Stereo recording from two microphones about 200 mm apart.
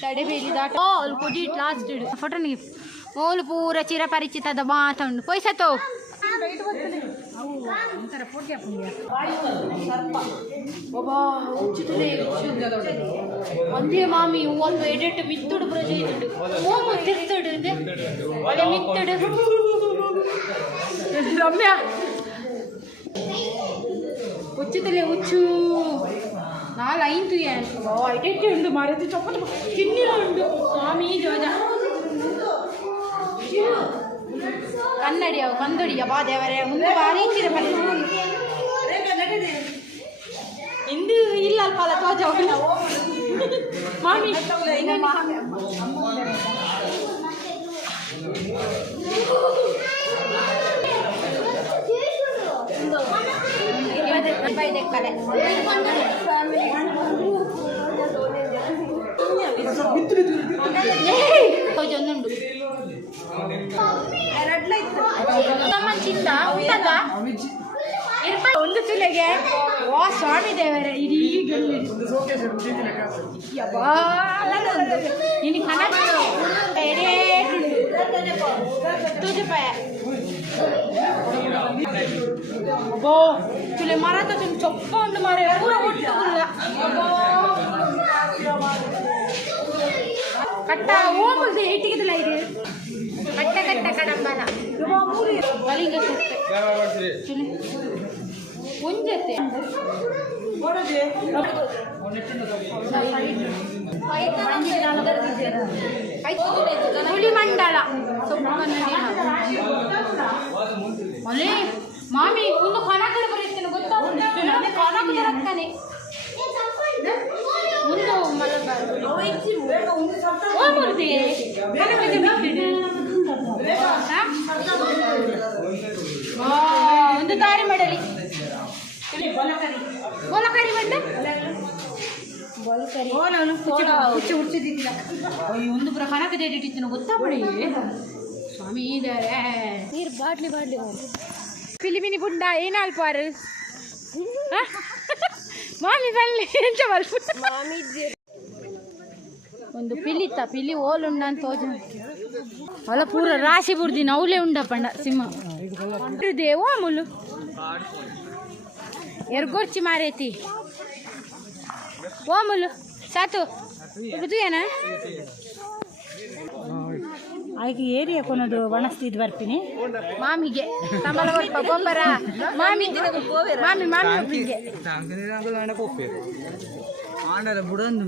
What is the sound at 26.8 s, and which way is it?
A woman's voice, centre (ahead or behind).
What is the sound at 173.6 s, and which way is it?
A woman's voice, 5° left (ahead or behind).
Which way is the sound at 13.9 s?
5° right (ahead or behind).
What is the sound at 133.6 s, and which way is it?
Speech, 30° left (ahead or behind).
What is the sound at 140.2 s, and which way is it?
A woman's voice, 50° left (ahead or behind).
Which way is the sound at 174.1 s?
65° right (ahead or behind).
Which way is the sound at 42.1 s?
Centre (ahead or behind).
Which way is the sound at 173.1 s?
60° right (ahead or behind).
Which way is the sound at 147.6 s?
25° left (ahead or behind).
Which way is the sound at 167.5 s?
25° left (ahead or behind).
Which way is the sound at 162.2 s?
5° left (ahead or behind).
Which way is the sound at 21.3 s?
5° left (ahead or behind).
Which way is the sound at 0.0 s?
5° right (ahead or behind).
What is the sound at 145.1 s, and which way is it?
Chuckle, centre (ahead or behind).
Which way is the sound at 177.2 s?
65° right (ahead or behind).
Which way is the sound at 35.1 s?
Centre (ahead or behind).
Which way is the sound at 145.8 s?
5° left (ahead or behind).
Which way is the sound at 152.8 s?
15° left (ahead or behind).